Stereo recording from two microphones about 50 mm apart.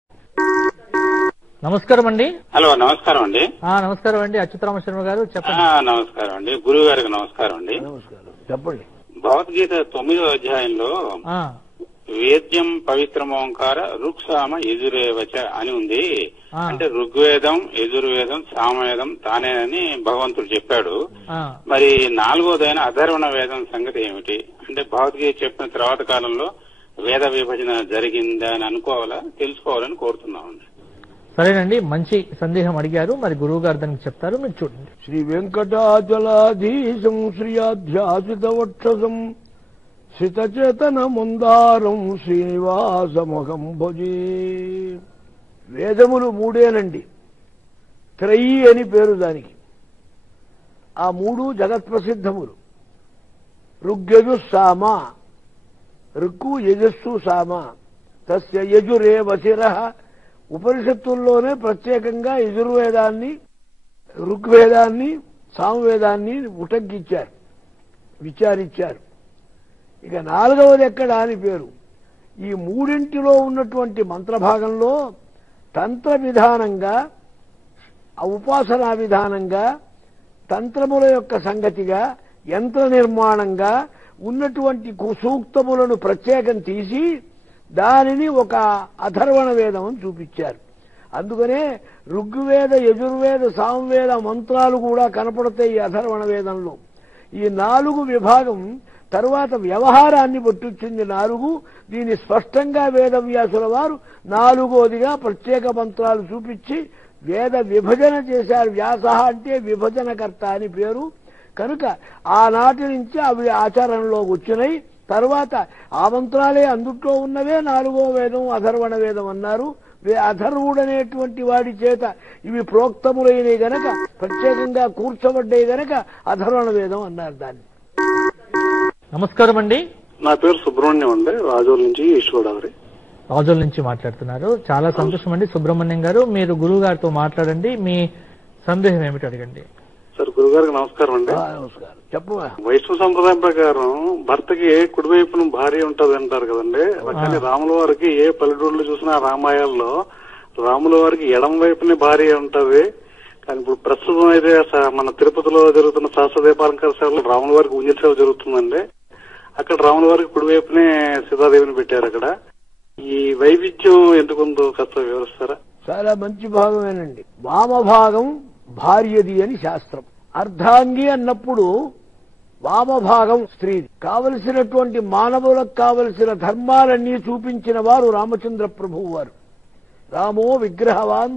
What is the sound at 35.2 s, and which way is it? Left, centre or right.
Mantra, left.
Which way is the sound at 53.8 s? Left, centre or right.
Left.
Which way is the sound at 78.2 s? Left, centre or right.
Left.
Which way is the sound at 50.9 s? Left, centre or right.
Left.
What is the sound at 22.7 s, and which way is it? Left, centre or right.
A man's voice, left.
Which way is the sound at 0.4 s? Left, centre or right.
Left.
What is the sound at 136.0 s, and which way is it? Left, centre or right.
A man's voice, left.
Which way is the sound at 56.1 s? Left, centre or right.
Left.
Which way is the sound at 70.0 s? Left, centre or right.
Left.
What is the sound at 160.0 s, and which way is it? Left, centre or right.
A man's voice, left.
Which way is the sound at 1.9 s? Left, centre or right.
Left.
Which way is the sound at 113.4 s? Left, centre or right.
Left.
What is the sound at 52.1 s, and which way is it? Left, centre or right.
A man's voice, left.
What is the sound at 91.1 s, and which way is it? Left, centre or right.
A man's voice, left.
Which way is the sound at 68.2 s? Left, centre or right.
Left.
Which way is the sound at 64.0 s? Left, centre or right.
Left.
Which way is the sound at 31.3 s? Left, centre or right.
Left.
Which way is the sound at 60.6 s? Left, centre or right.
Left.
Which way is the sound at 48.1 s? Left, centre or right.
Left.